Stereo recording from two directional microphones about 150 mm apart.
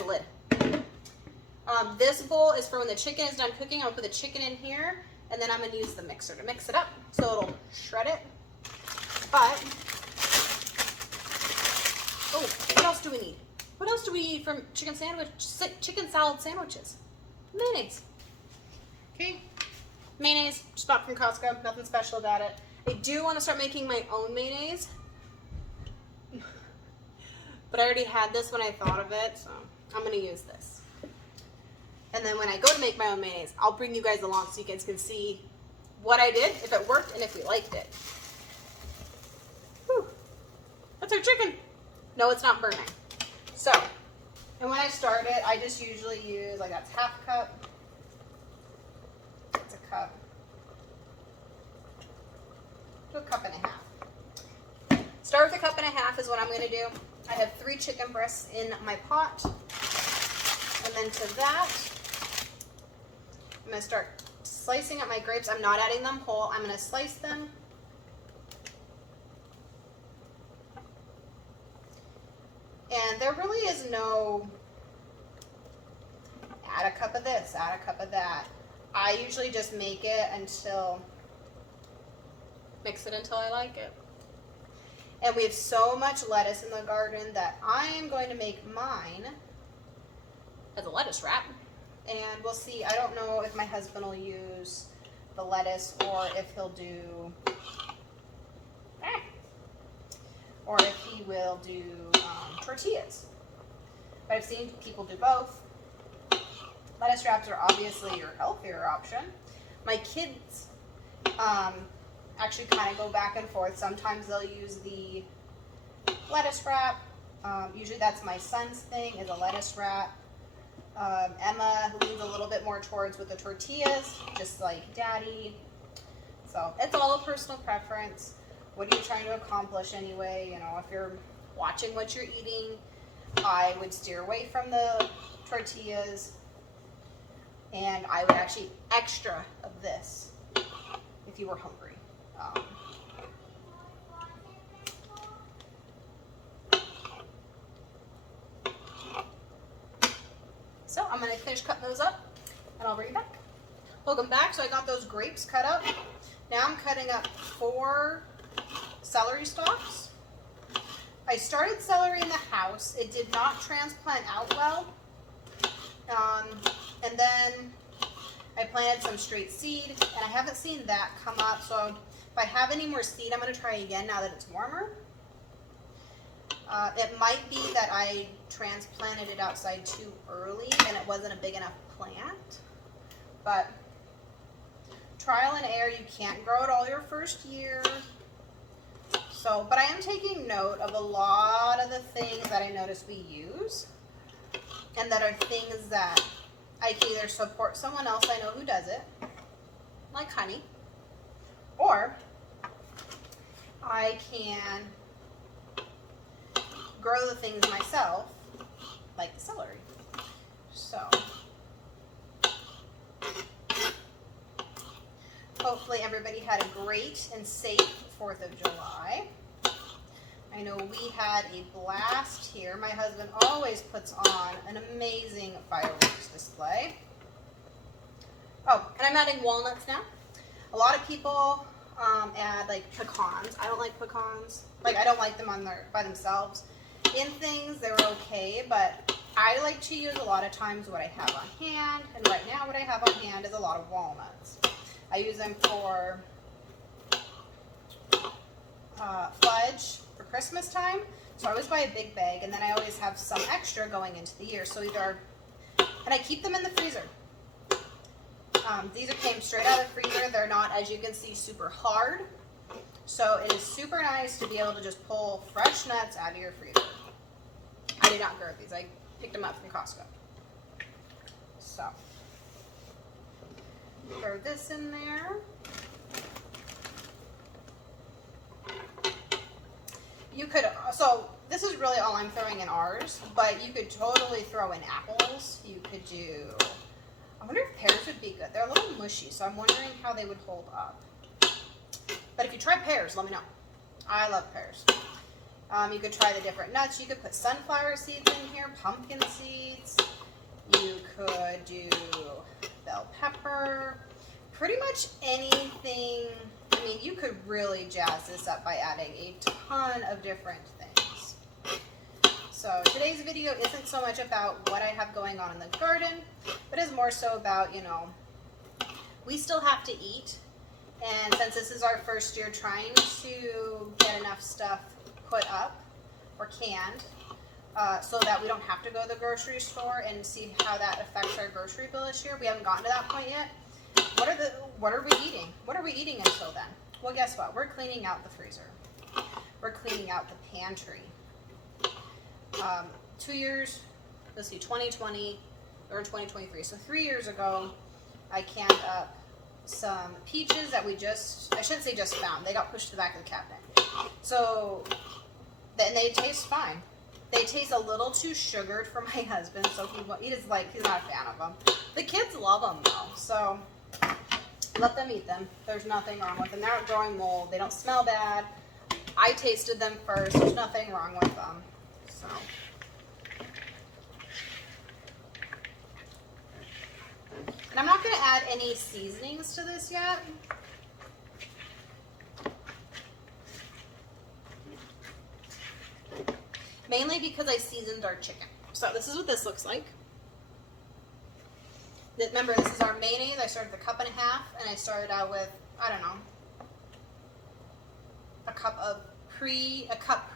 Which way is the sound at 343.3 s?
25° right (ahead or behind).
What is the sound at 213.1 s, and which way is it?
Filing, centre (ahead or behind).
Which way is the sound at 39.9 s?
20° right (ahead or behind).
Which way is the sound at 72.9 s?
20° right (ahead or behind).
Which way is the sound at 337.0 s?
25° right (ahead or behind).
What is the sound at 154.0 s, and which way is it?
A woman's voice, 30° right (ahead or behind).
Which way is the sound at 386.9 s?
30° right (ahead or behind).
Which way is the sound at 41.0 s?
25° right (ahead or behind).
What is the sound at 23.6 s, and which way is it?
Speech, 30° right (ahead or behind).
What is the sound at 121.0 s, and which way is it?
Speech, 20° right (ahead or behind).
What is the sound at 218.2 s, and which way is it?
A woman's voice, 20° right (ahead or behind).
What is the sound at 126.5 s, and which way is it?
Speech, 20° right (ahead or behind).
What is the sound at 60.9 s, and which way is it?
A woman's voice, 20° right (ahead or behind).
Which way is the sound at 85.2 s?
20° right (ahead or behind).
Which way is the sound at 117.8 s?
20° right (ahead or behind).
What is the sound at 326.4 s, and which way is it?
A woman's voice, 20° right (ahead or behind).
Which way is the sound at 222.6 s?
25° right (ahead or behind).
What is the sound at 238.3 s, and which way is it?
Speech, 25° right (ahead or behind).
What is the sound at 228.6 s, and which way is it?
A woman's voice, 20° right (ahead or behind).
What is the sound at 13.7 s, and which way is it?
A woman's voice, 30° right (ahead or behind).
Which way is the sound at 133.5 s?
20° right (ahead or behind).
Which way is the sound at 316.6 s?
20° right (ahead or behind).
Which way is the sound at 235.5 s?
25° right (ahead or behind).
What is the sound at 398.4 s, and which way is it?
A man's voice, 30° right (ahead or behind).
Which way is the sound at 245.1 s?
25° right (ahead or behind).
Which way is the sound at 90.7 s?
25° right (ahead or behind).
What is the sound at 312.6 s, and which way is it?
A woman's voice, 25° right (ahead or behind).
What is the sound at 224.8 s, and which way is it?
A woman's voice, 20° right (ahead or behind).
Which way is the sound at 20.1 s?
40° right (ahead or behind).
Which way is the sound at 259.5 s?
25° right (ahead or behind).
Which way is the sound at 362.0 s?
25° right (ahead or behind).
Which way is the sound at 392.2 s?
35° right (ahead or behind).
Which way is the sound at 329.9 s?
20° right (ahead or behind).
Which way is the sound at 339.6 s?
25° right (ahead or behind).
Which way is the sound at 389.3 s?
55° right (ahead or behind).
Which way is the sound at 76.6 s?
25° right (ahead or behind).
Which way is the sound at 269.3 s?
25° right (ahead or behind).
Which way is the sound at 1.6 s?
20° right (ahead or behind).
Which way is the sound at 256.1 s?
25° right (ahead or behind).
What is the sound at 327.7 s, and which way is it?
A woman's voice, 25° right (ahead or behind).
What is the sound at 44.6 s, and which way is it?
A woman's voice, 30° right (ahead or behind).